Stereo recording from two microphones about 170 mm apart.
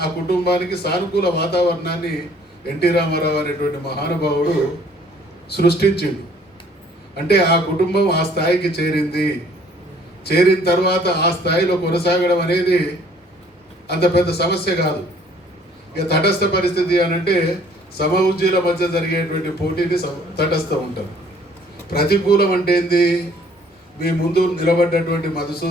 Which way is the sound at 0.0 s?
70° left (ahead or behind).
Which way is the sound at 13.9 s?
70° left (ahead or behind).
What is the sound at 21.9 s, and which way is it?
A man's voice, 65° left (ahead or behind).